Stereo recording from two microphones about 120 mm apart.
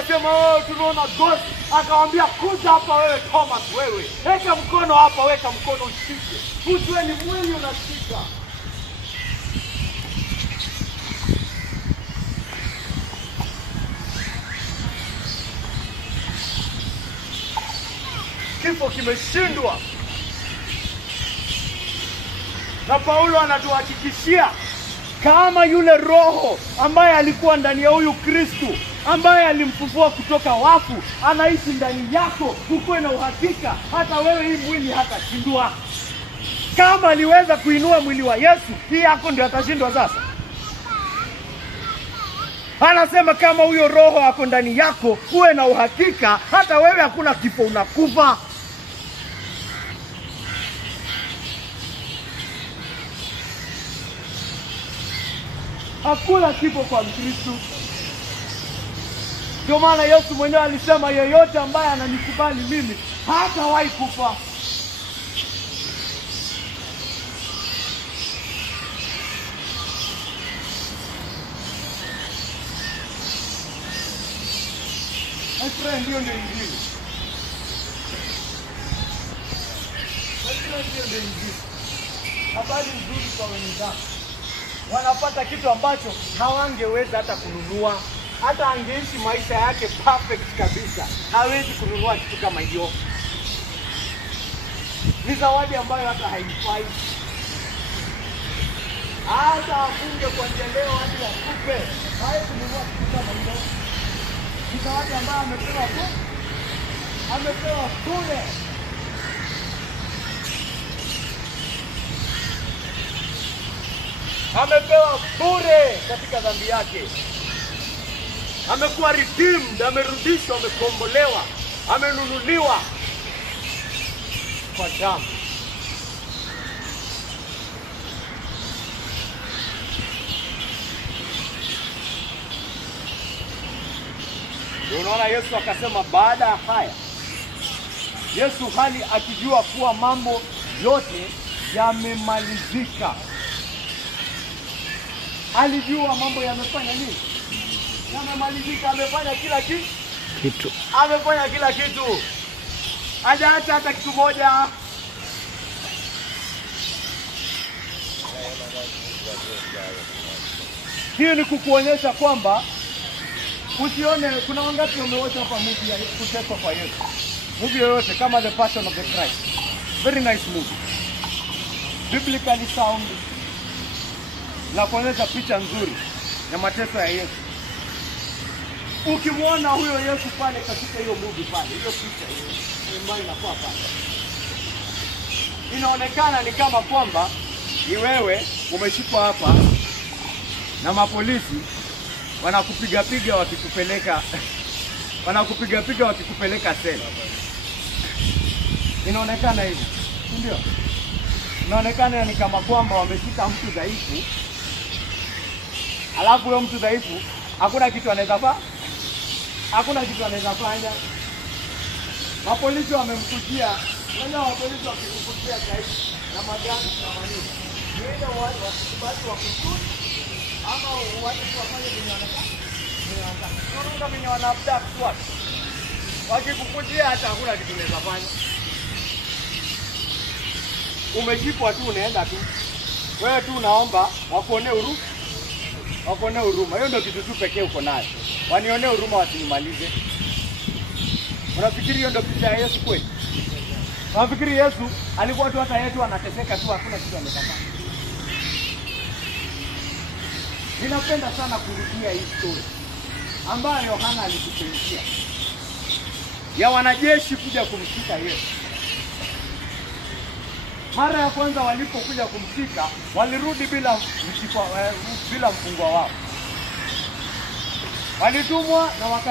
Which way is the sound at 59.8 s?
5° left (ahead or behind).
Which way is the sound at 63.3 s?
5° left (ahead or behind).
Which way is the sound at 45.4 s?
15° left (ahead or behind).